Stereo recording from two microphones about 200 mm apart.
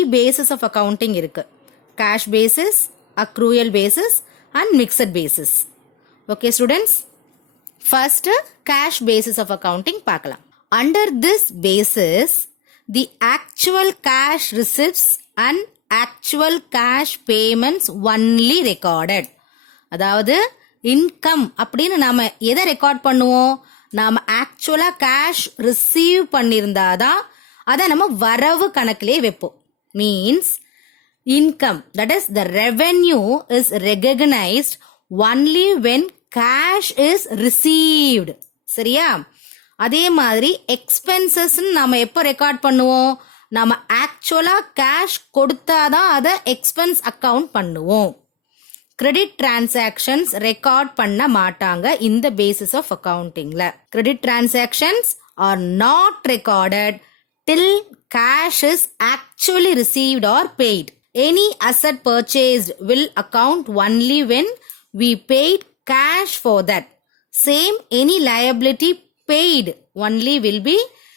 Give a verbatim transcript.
Basis of accounting இருக்கு. Cash basis, அக்ரூயல் basis and mixed basis. Okay students, first cash basis of accounting பார்க்கலாம். Under this basis the actual cash receipts and actual cash payments only recorded. அதாவது income அப்படின்னு நாம எதை record பண்ணுவோம்? நாம ஆக்சுவலா cash receive பண்ணியிருந்தாதான் அதை நம்ம வரவு கணக்கிலே வைப்போம். Means income, that is the revenue is recognized only when cash is received. சரியா? அதே மாதிரி எக்ஸ்பென்சஸ் நாம எப்போ ரெக்கார்ட் பண்ணுவோம்? நாம ஆக்சுவலா கேஷ் கொடுத்தாதான் அதை எக்ஸ்பென்ஸ் அக்கவுண்ட் பண்ணுவோம். கிரெடிட் டிரான்சாக்ஷன்ஸ் ரெக்கார்ட் பண்ண மாட்டாங்க இந்த basis of அக்கவுண்டிங்ல. Credit transactions R not recorded till cash is actually received R paid. Any asset purchased will account only when we paid cash for that. Same, any liability paid only will be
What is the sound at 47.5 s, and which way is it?
A woman's voice, 45° left (ahead or behind).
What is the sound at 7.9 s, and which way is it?
A woman's voice, 45° left (ahead or behind).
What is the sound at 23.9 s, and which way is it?
A woman's voice, 50° left (ahead or behind).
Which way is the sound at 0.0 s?
55° left (ahead or behind).